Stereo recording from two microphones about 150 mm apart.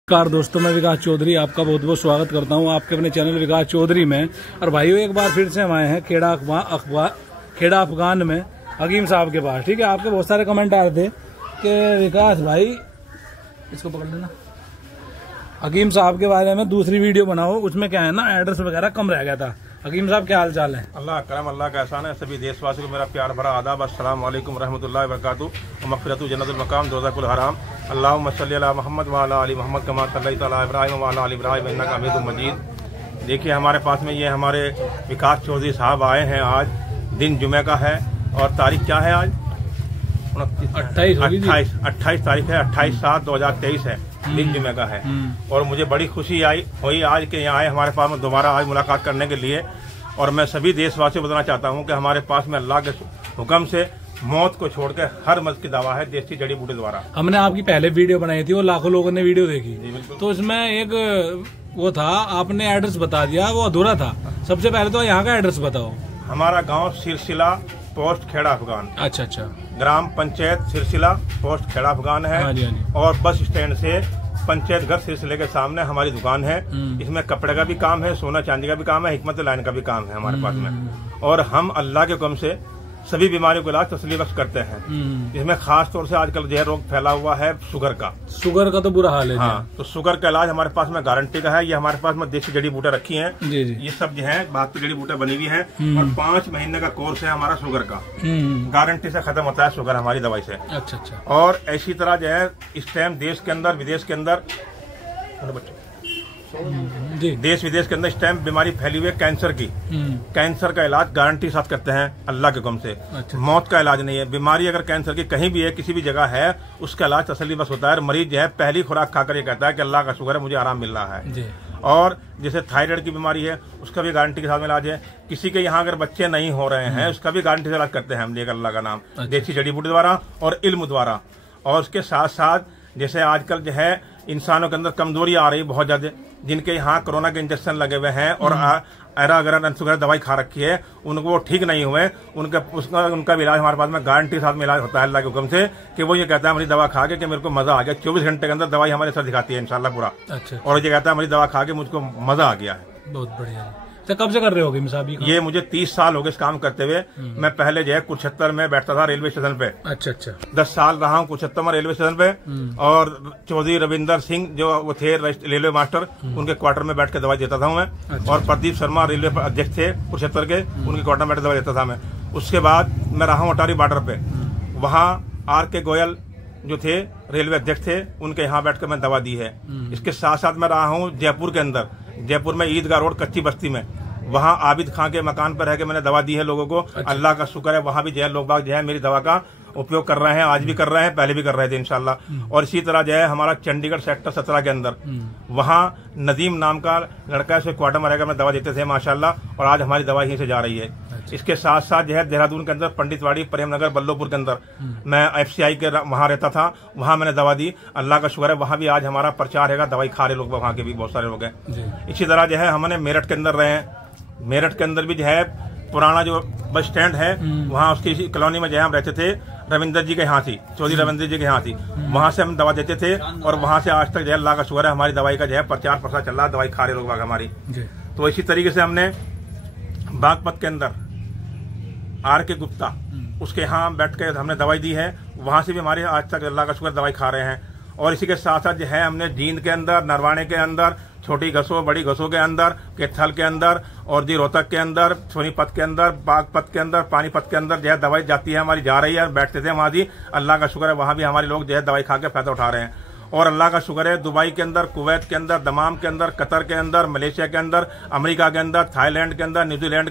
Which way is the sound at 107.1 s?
Centre (ahead or behind).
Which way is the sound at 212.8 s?
5° right (ahead or behind).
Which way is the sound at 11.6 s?
85° right.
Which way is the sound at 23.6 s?
5° right (ahead or behind).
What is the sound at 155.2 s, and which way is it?
A man's voice, 10° right (ahead or behind).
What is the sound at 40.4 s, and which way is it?
Speech, 10° right (ahead or behind).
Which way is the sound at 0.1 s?
15° right (ahead or behind).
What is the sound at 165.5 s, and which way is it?
Speech, centre (ahead or behind).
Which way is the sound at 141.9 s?
10° right (ahead or behind).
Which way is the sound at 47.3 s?
Centre (ahead or behind).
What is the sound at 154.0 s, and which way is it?
A man's voice, 5° left (ahead or behind).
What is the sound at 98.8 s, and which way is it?
A man's voice, 20° right (ahead or behind).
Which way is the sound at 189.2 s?
15° right (ahead or behind).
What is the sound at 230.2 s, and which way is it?
A man's voice, 5° right (ahead or behind).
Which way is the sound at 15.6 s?
30° right (ahead or behind).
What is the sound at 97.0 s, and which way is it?
A man's voice, 10° left (ahead or behind).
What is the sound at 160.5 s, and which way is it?
A man's voice, 10° right (ahead or behind).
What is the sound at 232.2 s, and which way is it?
A man's voice, 5° right (ahead or behind).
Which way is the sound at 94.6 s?
Centre (ahead or behind).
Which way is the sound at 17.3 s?
20° right (ahead or behind).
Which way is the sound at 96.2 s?
30° left (ahead or behind).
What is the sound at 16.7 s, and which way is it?
Speech, 45° right (ahead or behind).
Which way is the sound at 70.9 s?
5° right (ahead or behind).